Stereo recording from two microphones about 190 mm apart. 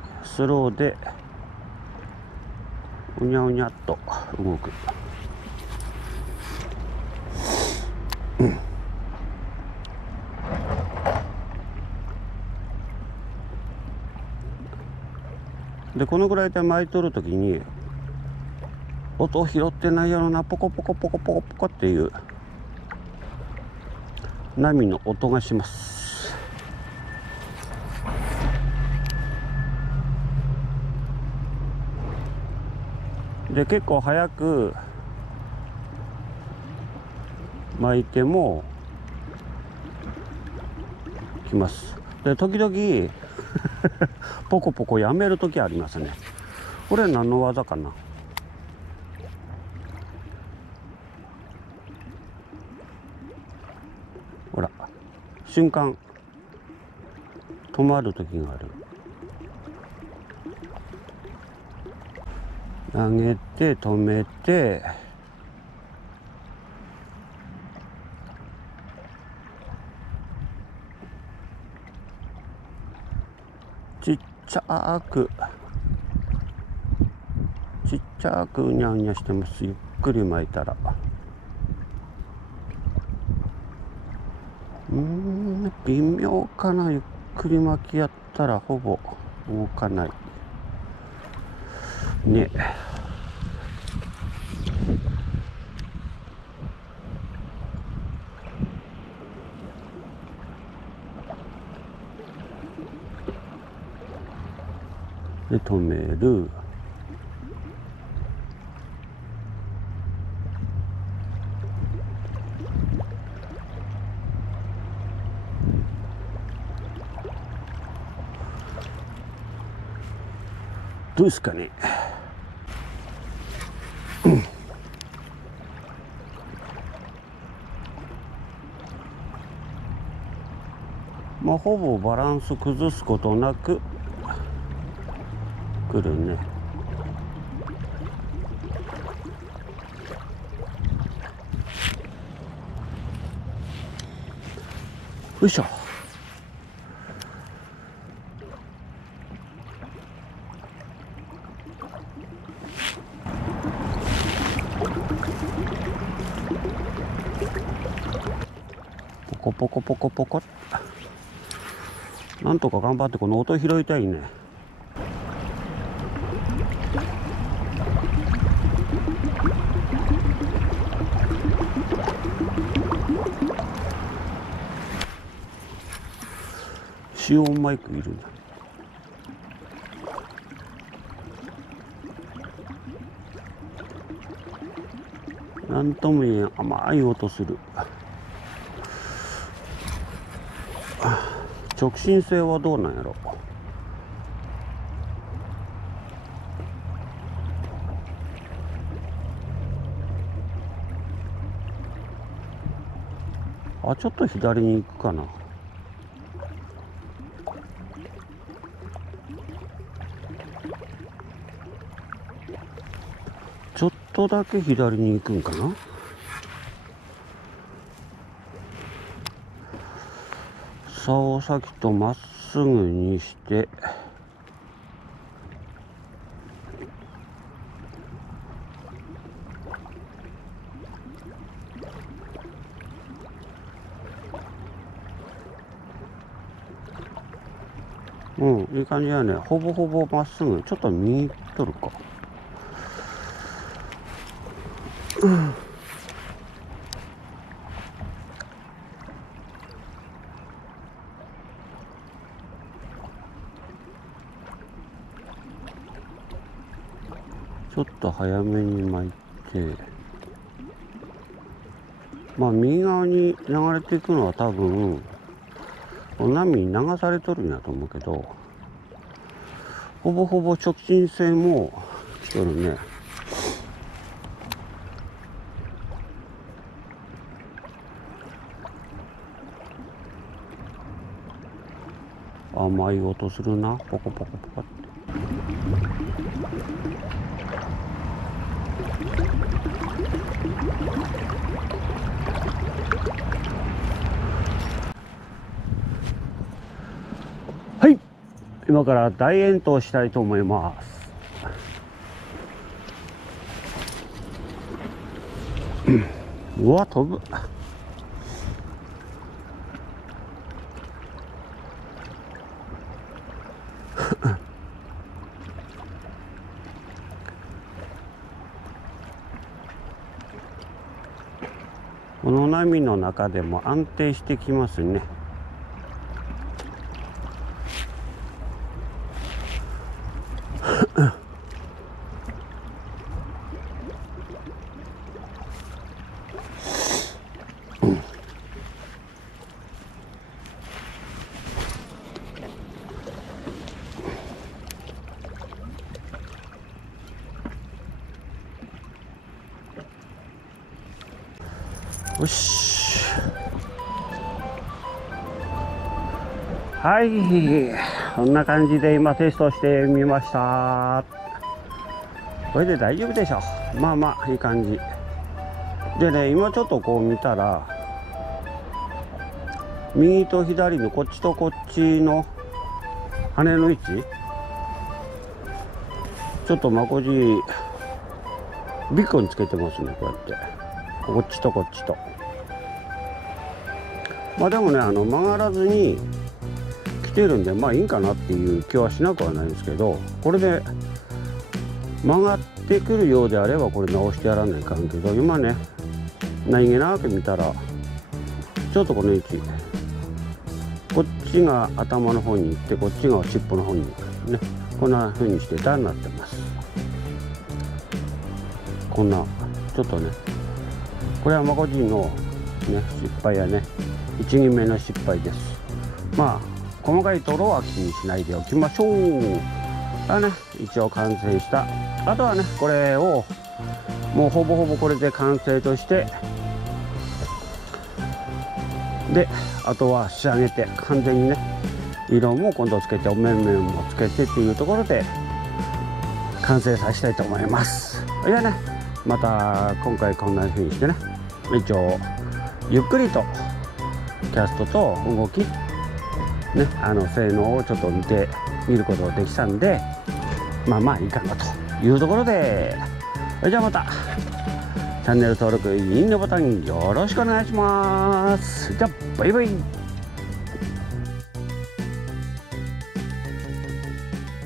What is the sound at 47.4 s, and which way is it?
Speech, 30° right (ahead or behind).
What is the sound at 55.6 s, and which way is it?
Speech, 25° right (ahead or behind).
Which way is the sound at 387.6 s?
20° right (ahead or behind).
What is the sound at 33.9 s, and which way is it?
Speech, 30° right (ahead or behind).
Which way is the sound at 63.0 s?
25° right (ahead or behind).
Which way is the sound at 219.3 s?
Centre (ahead or behind).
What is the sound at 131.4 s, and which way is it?
Speech, 30° right (ahead or behind).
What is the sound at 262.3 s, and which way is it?
Speech, 25° right (ahead or behind).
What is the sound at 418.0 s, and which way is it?
Speech, centre (ahead or behind).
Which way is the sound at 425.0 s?
20° right (ahead or behind).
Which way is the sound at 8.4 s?
30° right (ahead or behind).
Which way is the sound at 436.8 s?
20° right (ahead or behind).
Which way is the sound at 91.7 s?
30° right (ahead or behind).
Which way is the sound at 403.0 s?
25° right (ahead or behind).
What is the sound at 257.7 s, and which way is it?
Speech, 25° right (ahead or behind).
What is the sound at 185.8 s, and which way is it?
Speech, 25° right (ahead or behind).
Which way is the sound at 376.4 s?
25° right (ahead or behind).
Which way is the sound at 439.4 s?
Centre (ahead or behind).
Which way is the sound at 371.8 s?
25° right (ahead or behind).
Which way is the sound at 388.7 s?
20° right (ahead or behind).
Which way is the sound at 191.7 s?
25° right (ahead or behind).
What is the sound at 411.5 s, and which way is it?
Speech, 20° right (ahead or behind).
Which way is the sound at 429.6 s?
Centre (ahead or behind).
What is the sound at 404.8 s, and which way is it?
Speech, 25° right (ahead or behind).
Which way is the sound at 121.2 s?
25° right (ahead or behind).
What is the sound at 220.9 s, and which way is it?
Speech, 25° right (ahead or behind).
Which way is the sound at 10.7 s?
25° left (ahead or behind).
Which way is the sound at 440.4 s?
25° right (ahead or behind).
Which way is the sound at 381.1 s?
Centre (ahead or behind).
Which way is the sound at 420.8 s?
25° right (ahead or behind).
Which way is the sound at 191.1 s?
25° right (ahead or behind).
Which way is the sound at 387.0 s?
20° right (ahead or behind).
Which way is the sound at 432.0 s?
20° right (ahead or behind).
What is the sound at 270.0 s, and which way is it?
Speech, 25° right (ahead or behind).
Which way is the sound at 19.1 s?
25° right (ahead or behind).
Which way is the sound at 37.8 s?
25° right (ahead or behind).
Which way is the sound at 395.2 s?
20° right (ahead or behind).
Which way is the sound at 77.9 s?
35° right (ahead or behind).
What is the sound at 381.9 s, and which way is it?
Music, 35° right (ahead or behind).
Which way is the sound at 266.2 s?
25° right (ahead or behind).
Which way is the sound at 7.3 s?
25° right (ahead or behind).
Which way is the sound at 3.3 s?
25° right (ahead or behind).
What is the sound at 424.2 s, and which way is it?
Speech, centre (ahead or behind).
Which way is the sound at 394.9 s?
Centre (ahead or behind).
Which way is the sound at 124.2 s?
30° right (ahead or behind).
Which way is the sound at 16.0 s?
30° right (ahead or behind).